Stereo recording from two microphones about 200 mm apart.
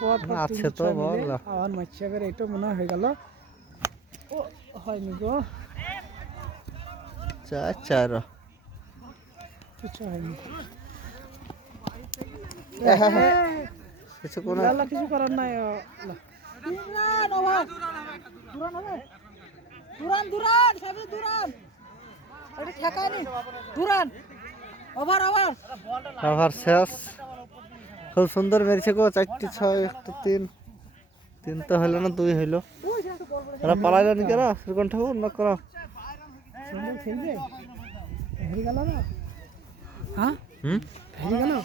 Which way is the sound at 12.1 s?
45° left (ahead or behind).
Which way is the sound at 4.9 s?
30° right (ahead or behind).